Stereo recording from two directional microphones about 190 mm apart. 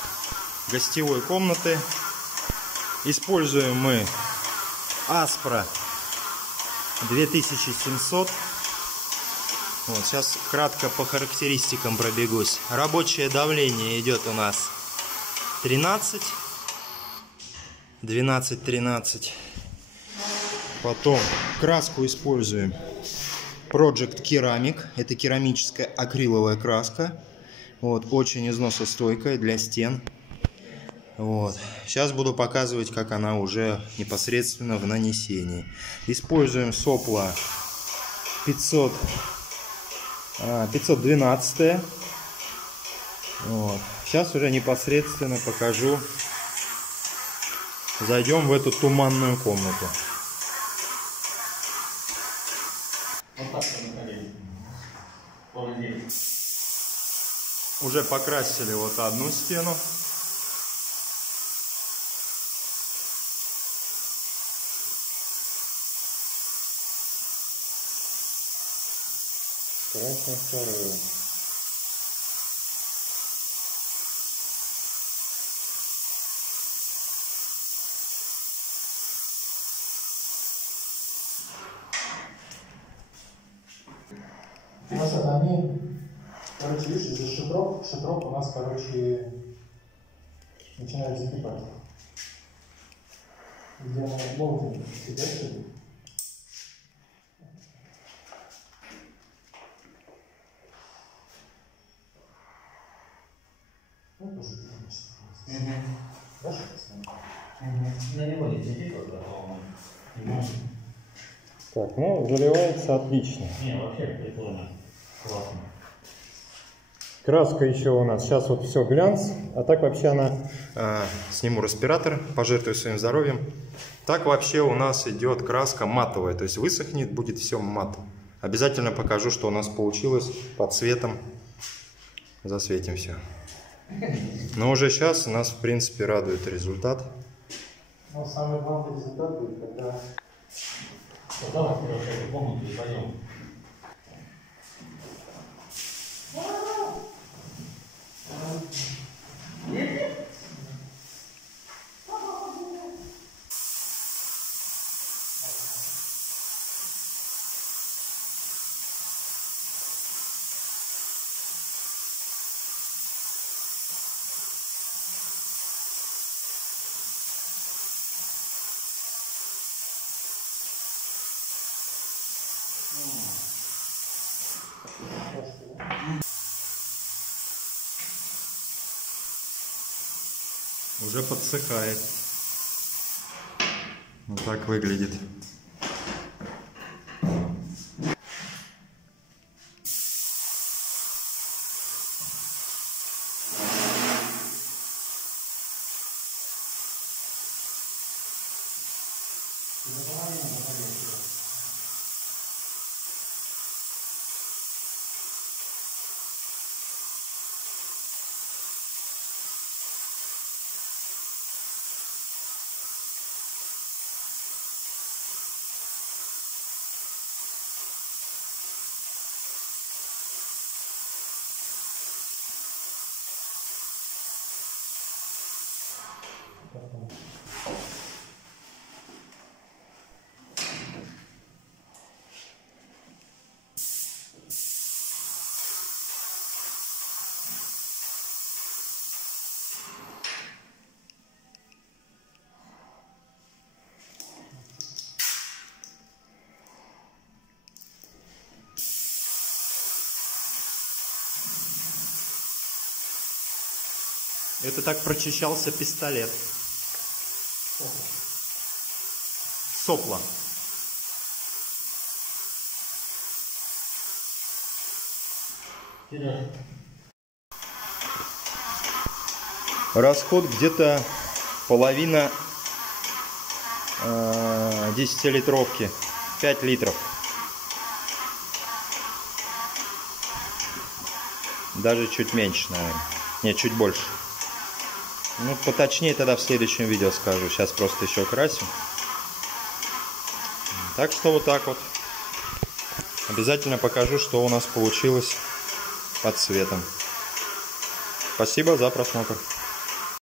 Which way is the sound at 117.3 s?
10° right (ahead or behind).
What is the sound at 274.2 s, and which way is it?
Speech, 5° right (ahead or behind).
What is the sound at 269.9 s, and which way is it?
Speech, 10° left (ahead or behind).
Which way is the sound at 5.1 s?
15° right (ahead or behind).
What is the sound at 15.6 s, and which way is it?
Speech, centre (ahead or behind).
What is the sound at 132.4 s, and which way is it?
Speech, 25° right (ahead or behind).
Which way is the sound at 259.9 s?
5° left (ahead or behind).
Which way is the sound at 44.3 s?
5° left (ahead or behind).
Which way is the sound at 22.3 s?
40° left (ahead or behind).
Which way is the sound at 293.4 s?
Centre (ahead or behind).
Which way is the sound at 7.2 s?
15° right (ahead or behind).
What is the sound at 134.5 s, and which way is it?
A man's voice, 5° right (ahead or behind).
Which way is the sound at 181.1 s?
Centre (ahead or behind).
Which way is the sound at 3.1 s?
5° right (ahead or behind).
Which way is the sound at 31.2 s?
Centre (ahead or behind).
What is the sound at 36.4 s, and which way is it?
Speech, centre (ahead or behind).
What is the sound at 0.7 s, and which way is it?
Speech, 5° right (ahead or behind).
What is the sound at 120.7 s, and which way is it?
A man's voice, 5° right (ahead or behind).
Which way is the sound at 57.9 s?
5° right (ahead or behind).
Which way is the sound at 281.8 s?
Centre (ahead or behind).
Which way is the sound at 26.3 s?
30° left (ahead or behind).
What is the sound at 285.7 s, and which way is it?
Speech, centre (ahead or behind).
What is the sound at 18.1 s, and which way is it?
Speech, centre (ahead or behind).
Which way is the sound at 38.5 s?
5° left (ahead or behind).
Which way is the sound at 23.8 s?
30° left (ahead or behind).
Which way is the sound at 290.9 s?
Centre (ahead or behind).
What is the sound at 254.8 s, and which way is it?
Speech, 10° left (ahead or behind).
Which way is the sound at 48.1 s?
5° right (ahead or behind).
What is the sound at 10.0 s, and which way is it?
Speech, 20° right (ahead or behind).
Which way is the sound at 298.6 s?
Centre (ahead or behind).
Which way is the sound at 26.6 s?
15° left (ahead or behind).